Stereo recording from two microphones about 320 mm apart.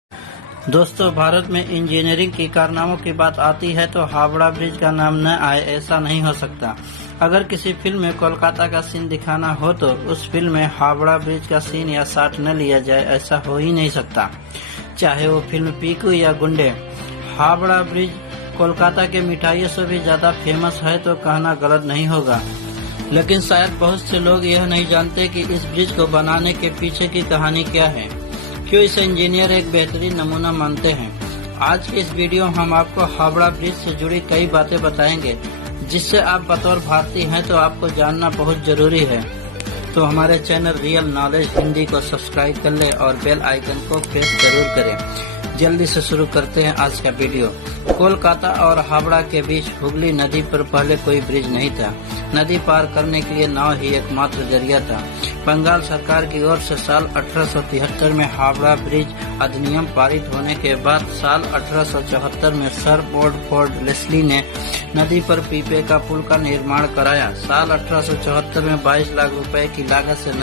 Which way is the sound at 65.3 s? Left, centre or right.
Right.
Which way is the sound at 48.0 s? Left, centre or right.
Right.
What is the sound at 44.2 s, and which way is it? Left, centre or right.
Speech, centre.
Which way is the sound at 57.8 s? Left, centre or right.
Right.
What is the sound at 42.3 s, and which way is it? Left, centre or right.
Speech, right.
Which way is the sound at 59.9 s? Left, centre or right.
Right.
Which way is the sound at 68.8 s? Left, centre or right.
Right.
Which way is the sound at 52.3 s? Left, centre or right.
Right.